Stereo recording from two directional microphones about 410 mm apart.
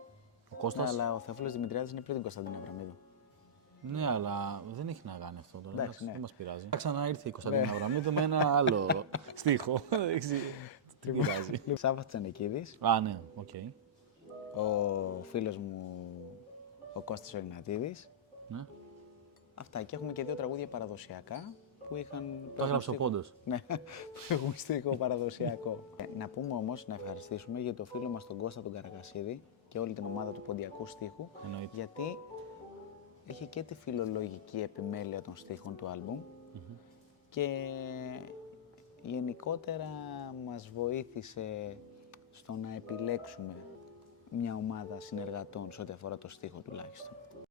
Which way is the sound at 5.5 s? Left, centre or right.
Right.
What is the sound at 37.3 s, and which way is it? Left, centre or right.
Speech, left.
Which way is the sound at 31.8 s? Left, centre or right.
Left.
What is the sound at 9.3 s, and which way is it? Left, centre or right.
Speech, right.